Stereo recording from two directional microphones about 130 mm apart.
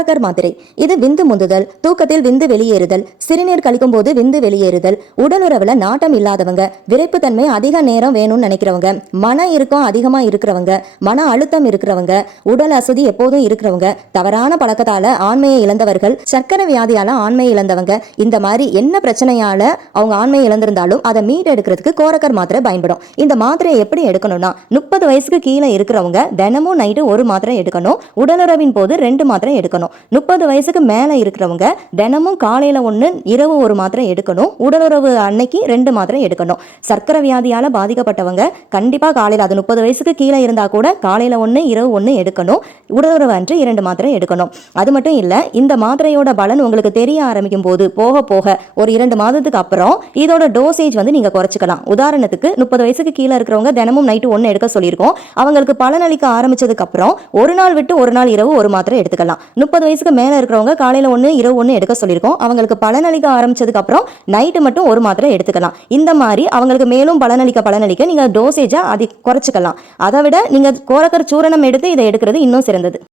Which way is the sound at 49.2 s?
15° right (ahead or behind).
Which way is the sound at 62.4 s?
35° right (ahead or behind).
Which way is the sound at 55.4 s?
15° right (ahead or behind).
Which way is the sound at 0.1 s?
40° right (ahead or behind).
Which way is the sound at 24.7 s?
15° right (ahead or behind).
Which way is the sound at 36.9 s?
15° right (ahead or behind).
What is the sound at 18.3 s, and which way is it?
A woman's voice, 35° right (ahead or behind).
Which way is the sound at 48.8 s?
35° right (ahead or behind).